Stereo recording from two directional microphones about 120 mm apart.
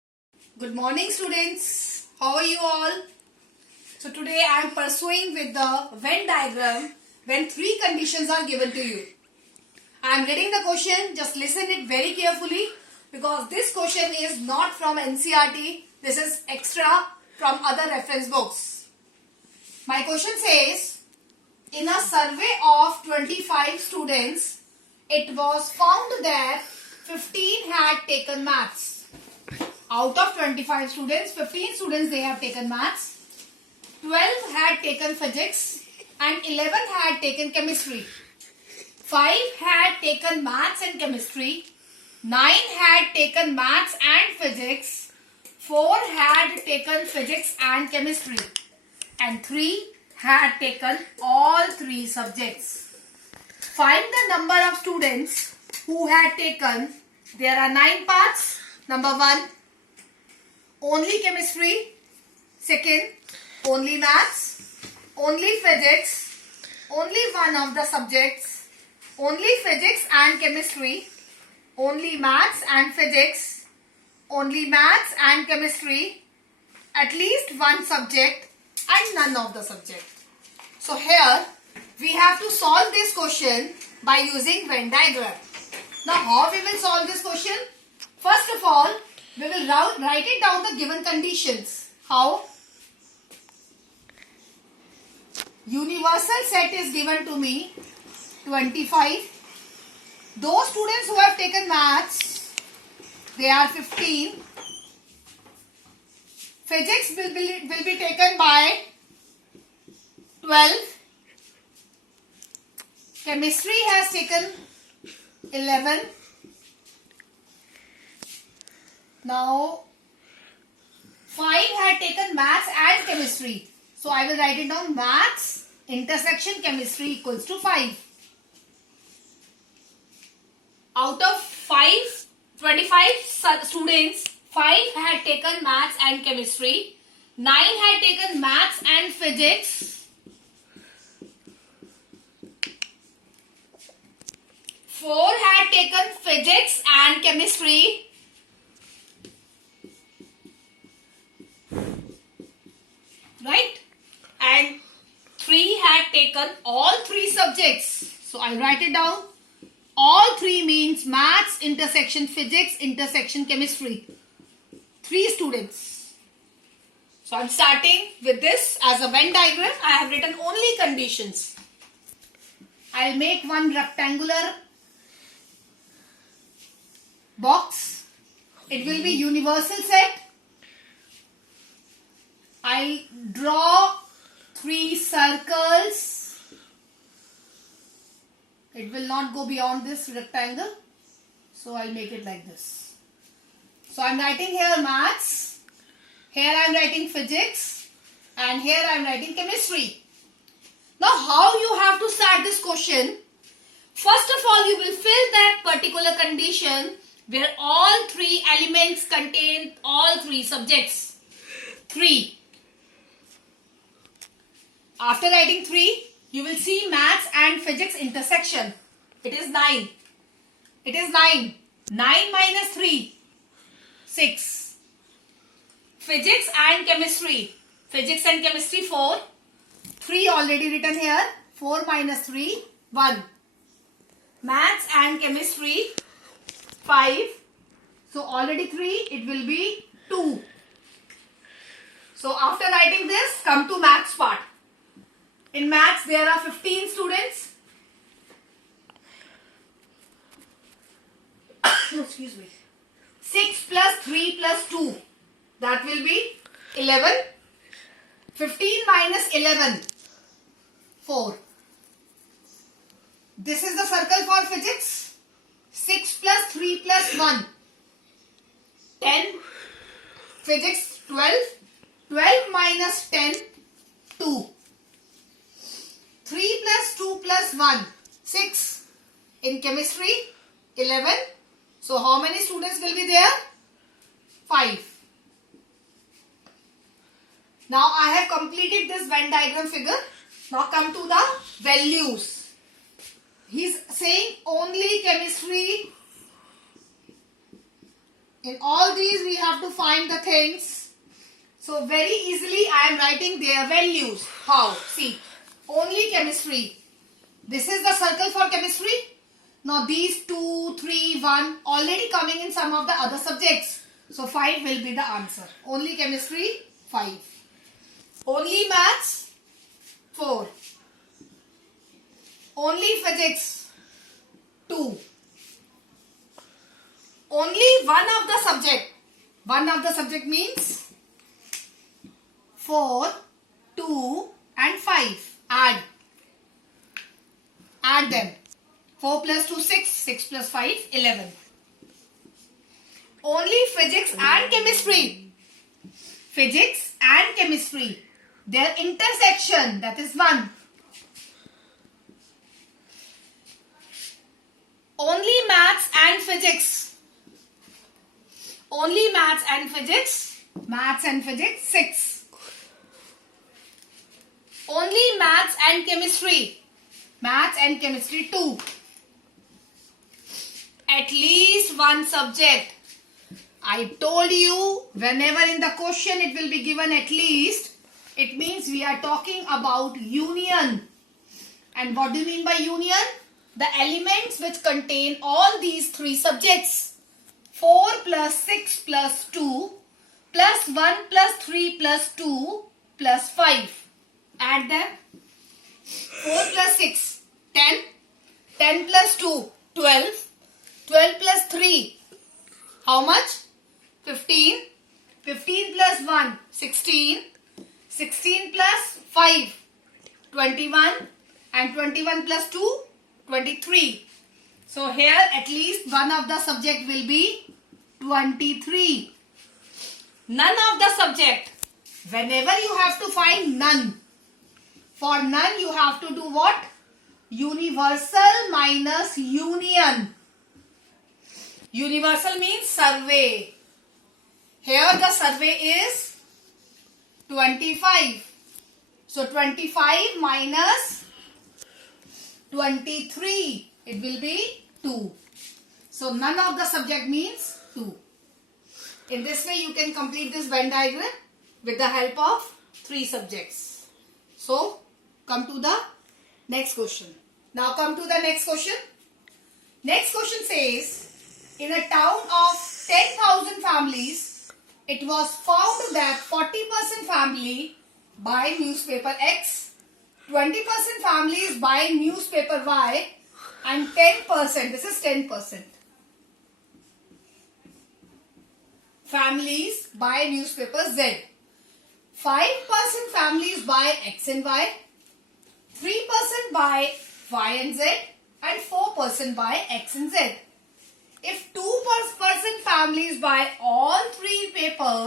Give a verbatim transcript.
Good morning students, how are you all? So today I am pursuing with the Venn diagram when three conditions are given to you. I am reading the question, just listen it very carefully because this question is not from N C E R T, this is extra from other reference books. My question says, in a survey of twenty-five students, it was found that fifteen had taken maths. Out of twenty-five students, fifteen students they have taken maths, twelve had taken physics and eleven had taken chemistry. five had taken maths and chemistry, nine had taken maths and physics, four had taken physics and chemistry, and three had taken all three subjects. Find the number of students who had taken, there are nine parts. Number one, only chemistry. Second, only maths, only physics, only one of the subjects, only physics and chemistry, only maths and physics, only maths and chemistry, at least one subject and none of the subject. So here we have to solve this question by using Venn diagram. Now how we will solve this question? First of all, we will write it down the given conditions. How? Universal set is given to me, twenty-five. Those students who have taken maths, they are fifteen. Physics will be, will be taken by twelve. Chemistry has taken eleven. Now, five had taken maths and chemistry. So, I will write it down, maths intersection chemistry equals to five. Out of five, twenty-five students, five had taken maths and chemistry, nine had taken maths and physics, four had taken physics and chemistry, right? And three had taken all three subjects. So I write it down. All three means maths intersection physics intersection chemistry. Three students. So I'm starting with this as a Venn diagram. I have written only conditions. I'll make one rectangular box. It will be universal set. I'll draw three circles. It will not go beyond this rectangle. So I'll make it like this. So I'm writing here maths. Here I'm writing physics. And here I'm writing chemistry. Now how you have to start this question? First of all, you will fill that particular condition where all three elements contain all three subjects. three. After writing three, you will see maths and physics intersection. It is nine. It is nine. nine minus three, six. Physics and chemistry. Physics and chemistry, four. three already written here. four minus three, one. Maths and chemistry, five. So already three, it will be two. So after writing this, come to maths part. In maths, there are fifteen students. Excuse me. six plus three plus two. That will be eleven. fifteen minus eleven. four. This is the circle for physics. six plus three plus one. ten. Physics twelve. twelve minus ten. two. three plus two plus one. six. In chemistry, eleven. So how many students will be there? five. Now I have completed this Venn diagram figure. Now come to the values. He is saying only chemistry. In all these we have to find the things. So very easily I am writing their values. How? See, only chemistry. This is the circle for chemistry. Now these two, three, one already coming in some of the other subjects. So five will be the answer. Only chemistry, five. Only maths, four. Only physics, two. Only one of the subject. One of the subject means four, two and five. Add. Add them. four plus two, six. six plus five, eleven. Only physics and chemistry. Physics and chemistry. Their intersection, that is one. Only maths and physics. Only maths and physics. Maths and physics, six. Only maths and chemistry. Maths and chemistry, two. At least one subject. I told you, whenever in the question it will be given at least, it means we are talking about union. And what do you mean by union? The elements which contain all these three subjects. four plus six plus two plus one plus three plus two plus five. Add them. four plus six, ten. ten plus two, twelve. twelve plus three, how much? fifteen. fifteen plus one, sixteen. sixteen plus five, twenty-one. And twenty-one plus two, twenty-three. So here at least one of the subject will be twenty-three. None of the subject. Whenever you have to find none. For none you have to do what? Universal minus union. Universal means survey. Here the survey is twenty-five. So twenty-five minus twenty-three. It will be two. So none of the subject means two. In this way you can complete this Venn diagram with the help of three subjects. So come to the next question. Now come to the next question. Next question says, in a town of ten thousand families, it was found that forty percent family buy newspaper X, twenty percent families buy newspaper Y, and ten percent, this is ten percent, families buy newspaper Z. five percent families buy X and Y, three percent buy Y and Z, and four percent buy X and Z. If two percent families buy all three papers,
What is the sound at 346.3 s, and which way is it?
A woman's voice, 20° right (ahead or behind).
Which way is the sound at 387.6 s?
20° right (ahead or behind).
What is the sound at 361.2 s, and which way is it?
Speech, 10° right (ahead or behind).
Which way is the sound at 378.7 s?
15° right (ahead or behind).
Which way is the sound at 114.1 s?
Centre (ahead or behind).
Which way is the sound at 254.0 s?
Centre (ahead or behind).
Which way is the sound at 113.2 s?
10° right (ahead or behind).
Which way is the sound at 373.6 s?
20° right (ahead or behind).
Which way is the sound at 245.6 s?
5° right (ahead or behind).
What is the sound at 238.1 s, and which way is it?
A woman's voice, 10° right (ahead or behind).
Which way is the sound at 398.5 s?
30° right (ahead or behind).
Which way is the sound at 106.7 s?
10° right (ahead or behind).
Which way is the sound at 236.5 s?
90° left.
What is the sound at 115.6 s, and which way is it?
A woman's voice, centre (ahead or behind).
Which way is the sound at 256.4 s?
Centre (ahead or behind).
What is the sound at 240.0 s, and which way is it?
A child's voice, centre (ahead or behind).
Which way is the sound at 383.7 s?
30° right (ahead or behind).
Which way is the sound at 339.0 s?
25° right (ahead or behind).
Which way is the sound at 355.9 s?
40° right (ahead or behind).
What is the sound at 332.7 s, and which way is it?
A woman's voice, 10° right (ahead or behind).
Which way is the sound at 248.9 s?
5° right (ahead or behind).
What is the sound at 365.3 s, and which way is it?
Speech, 15° right (ahead or behind).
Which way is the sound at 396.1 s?
Centre (ahead or behind).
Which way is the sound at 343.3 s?
15° right (ahead or behind).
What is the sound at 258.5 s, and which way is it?
A woman's voice, centre (ahead or behind).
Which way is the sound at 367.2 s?
25° right (ahead or behind).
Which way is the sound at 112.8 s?
25° right (ahead or behind).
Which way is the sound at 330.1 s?
15° right (ahead or behind).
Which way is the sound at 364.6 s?
40° right (ahead or behind).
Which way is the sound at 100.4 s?
Centre (ahead or behind).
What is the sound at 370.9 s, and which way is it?
A woman's voice, 20° right (ahead or behind).